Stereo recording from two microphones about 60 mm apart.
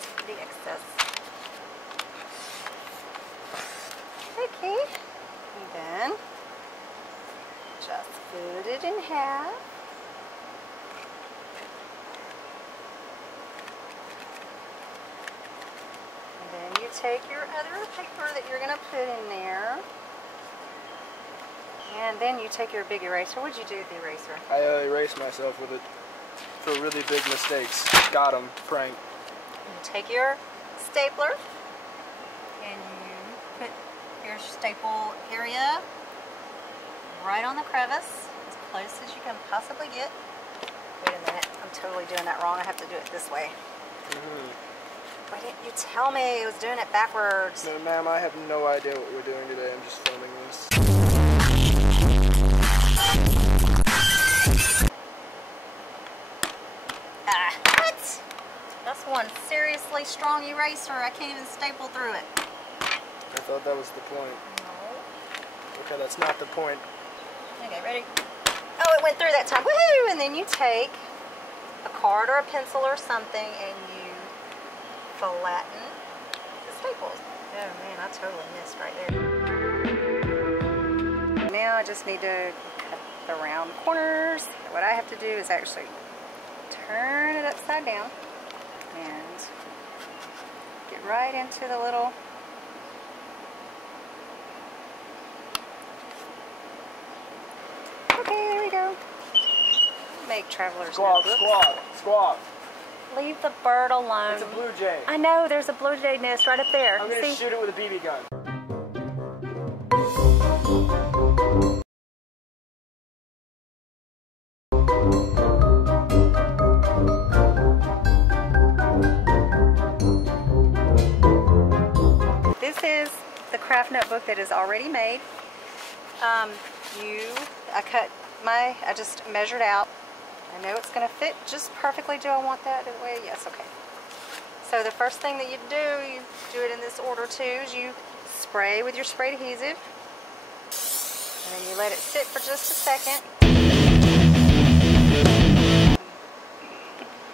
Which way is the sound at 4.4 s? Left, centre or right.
Centre.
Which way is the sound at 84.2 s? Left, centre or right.
Right.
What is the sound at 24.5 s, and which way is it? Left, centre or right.
Speech, left.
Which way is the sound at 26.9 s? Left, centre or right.
Centre.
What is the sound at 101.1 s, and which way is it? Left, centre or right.
Speech, left.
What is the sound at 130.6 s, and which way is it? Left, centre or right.
Speech, centre.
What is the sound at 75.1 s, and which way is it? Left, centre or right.
Speech, centre.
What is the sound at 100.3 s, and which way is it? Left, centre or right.
Speech, centre.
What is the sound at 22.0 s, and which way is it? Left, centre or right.
Speech, right.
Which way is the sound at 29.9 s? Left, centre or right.
Centre.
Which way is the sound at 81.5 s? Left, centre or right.
Right.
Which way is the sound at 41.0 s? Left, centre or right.
Centre.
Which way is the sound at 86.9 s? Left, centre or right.
Right.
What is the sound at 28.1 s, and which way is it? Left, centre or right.
Speech, left.